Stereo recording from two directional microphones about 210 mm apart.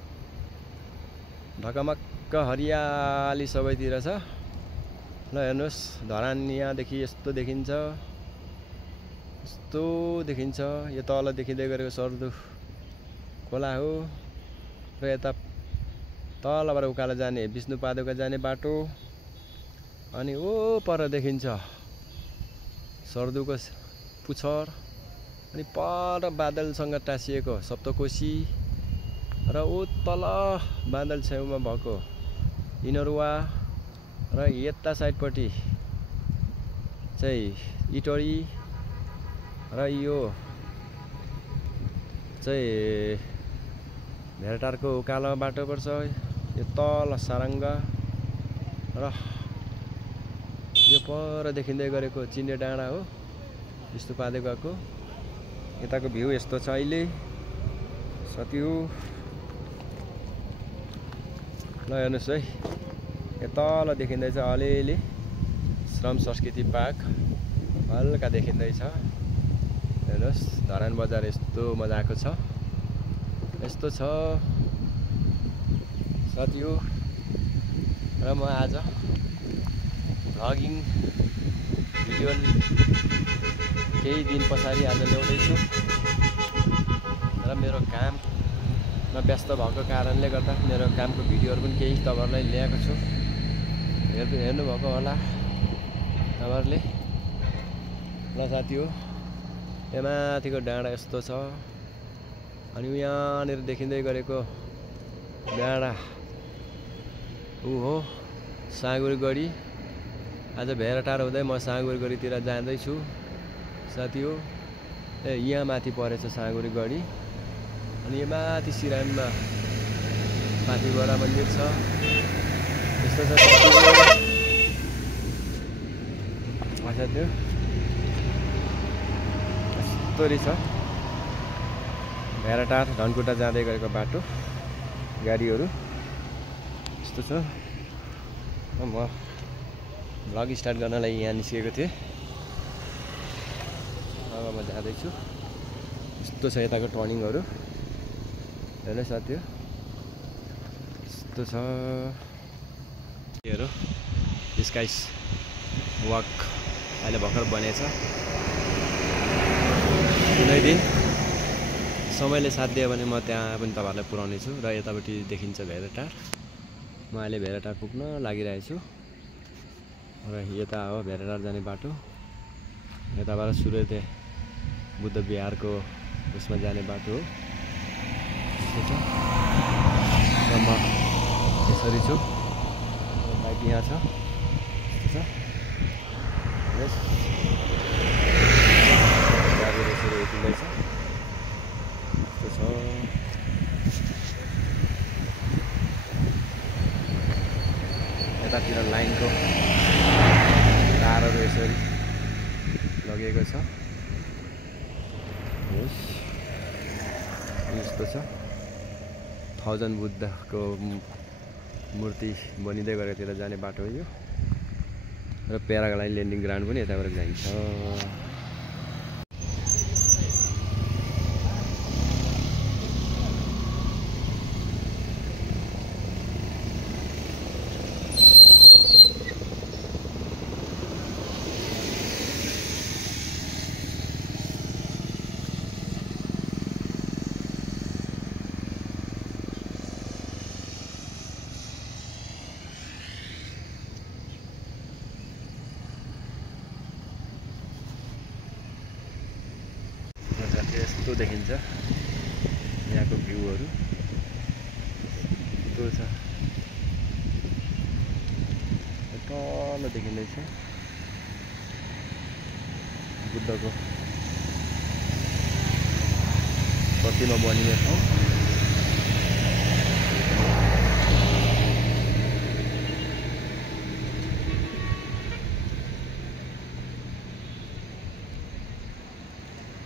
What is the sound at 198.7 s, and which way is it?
Vehicle, 45° left (ahead or behind).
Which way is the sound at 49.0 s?
5° left (ahead or behind).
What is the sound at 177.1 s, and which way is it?
Speech, 40° right (ahead or behind).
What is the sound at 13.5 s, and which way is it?
Speech, centre (ahead or behind).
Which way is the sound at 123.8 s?
5° right (ahead or behind).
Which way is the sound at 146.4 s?
45° left (ahead or behind).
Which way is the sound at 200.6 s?
45° right (ahead or behind).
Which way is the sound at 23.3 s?
Centre (ahead or behind).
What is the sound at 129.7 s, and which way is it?
Vehicle, 10° left (ahead or behind).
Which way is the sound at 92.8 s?
50° left (ahead or behind).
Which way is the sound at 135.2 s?
10° left (ahead or behind).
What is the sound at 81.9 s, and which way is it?
Vehicle, 55° right (ahead or behind).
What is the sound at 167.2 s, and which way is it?
Speech, 5° left (ahead or behind).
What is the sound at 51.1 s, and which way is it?
Speech, centre (ahead or behind).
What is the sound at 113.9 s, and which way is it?
A man's voice, centre (ahead or behind).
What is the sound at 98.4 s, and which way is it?
Speech, 35° left (ahead or behind).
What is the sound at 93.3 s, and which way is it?
Vehicle, 50° left (ahead or behind).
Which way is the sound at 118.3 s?
Centre (ahead or behind).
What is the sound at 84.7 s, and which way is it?
Speech, 55° right (ahead or behind).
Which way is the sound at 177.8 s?
35° right (ahead or behind).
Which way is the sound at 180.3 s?
55° left (ahead or behind).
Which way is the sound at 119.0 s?
50° right (ahead or behind).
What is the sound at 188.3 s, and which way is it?
Vehicle, 55° right (ahead or behind).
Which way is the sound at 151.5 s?
5° left (ahead or behind).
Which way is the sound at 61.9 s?
5° left (ahead or behind).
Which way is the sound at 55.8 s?
5° left (ahead or behind).